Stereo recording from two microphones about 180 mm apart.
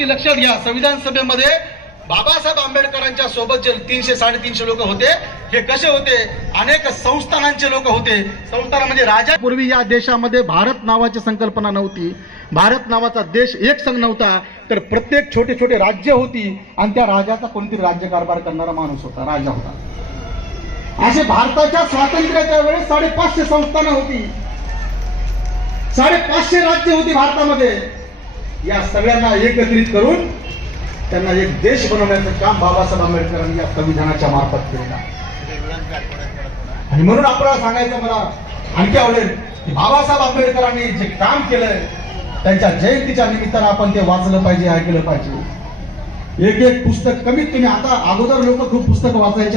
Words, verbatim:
लक्षात घ्या, संविधान सभेमध्ये बाबासाहेब आंबेडकरांच्या सोबत जे तीनशे साडेतीनशे लोक होते हे कसे होते, अनेक संस्थानांचे लोक होते. संस्थान म्हणजे राजा. पूर्वी या देशामध्ये भारत नावाची संकल्पना नव्हती, भारत नावाचा देश एक संघ नव्हता, तर प्रत्येक छोटे छोटे राज्य होती आणि त्या राजाचा कोणतरी राज्यकारभार करणारा माणूस होता, राजा होता. असे भारताच्या स्वातंत्र्याच्या वेळेस साडेपाचशे संस्थानं होती, साडेपाचशे राज्य होती भारतामध्ये. या सगळ्यांना एकत्रित करून त्यांना एक देश बनवण्याचं काम बाबासाहेब आंबेडकरांनी या संविधानाच्या मार्फत केलं. आणि म्हणून आपल्याला सांगायचं मला आणखी आवडेल की बाबासाहेब आंबेडकरांनी जे काम केलंय त्यांच्या जयंतीच्या निमित्तानं आपण ते वाचलं पाहिजे, ऐकलं पाहिजे. एक एक पुस्तक कमीत कमी, आता अगोदर लोक खूप पुस्तकं वाचायचे.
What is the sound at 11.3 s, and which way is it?
A man's voice, 50° right (ahead or behind).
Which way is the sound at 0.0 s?
60° left (ahead or behind).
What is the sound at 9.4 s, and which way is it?
A man's voice, 30° right (ahead or behind).